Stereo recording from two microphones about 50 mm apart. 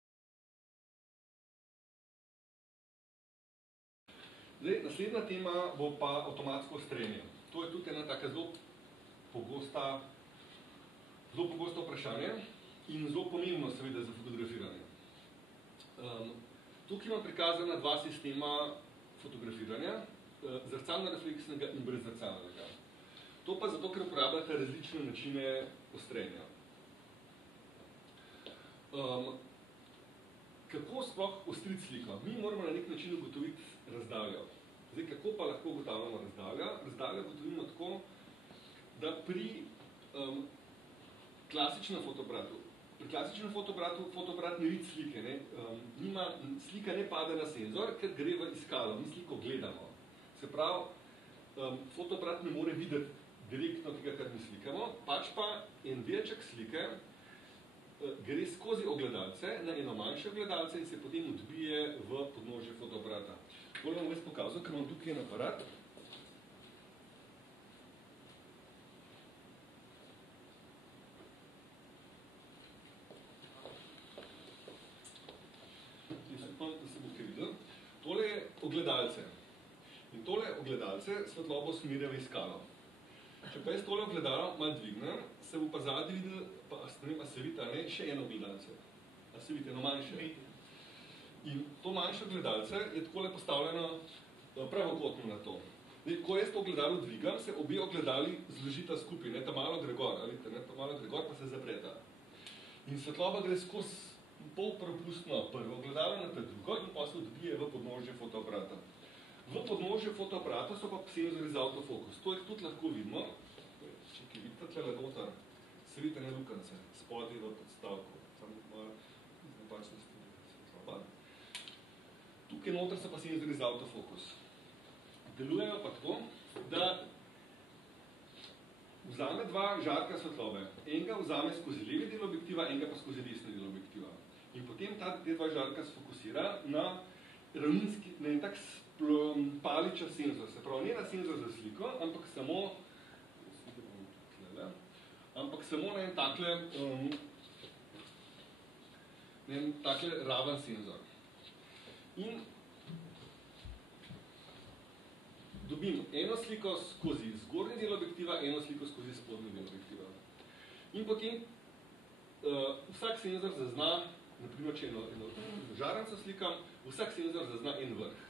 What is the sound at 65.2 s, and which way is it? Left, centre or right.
Speech, left.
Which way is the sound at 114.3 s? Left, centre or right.
Centre.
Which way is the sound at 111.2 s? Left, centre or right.
Centre.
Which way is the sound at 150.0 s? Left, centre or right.
Centre.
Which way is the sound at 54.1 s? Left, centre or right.
Centre.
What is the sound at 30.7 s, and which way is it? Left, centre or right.
Speech, right.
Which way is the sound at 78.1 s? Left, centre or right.
Centre.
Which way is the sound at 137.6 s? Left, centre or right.
Centre.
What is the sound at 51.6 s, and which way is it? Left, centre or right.
A man's voice, centre.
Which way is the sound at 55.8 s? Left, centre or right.
Right.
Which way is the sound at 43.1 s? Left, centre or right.
Centre.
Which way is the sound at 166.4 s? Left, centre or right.
Centre.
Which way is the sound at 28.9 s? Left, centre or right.
Centre.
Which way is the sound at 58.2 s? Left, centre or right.
Centre.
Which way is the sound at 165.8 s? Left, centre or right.
Right.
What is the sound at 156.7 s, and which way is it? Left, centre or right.
A man's voice, right.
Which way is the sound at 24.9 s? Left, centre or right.
Centre.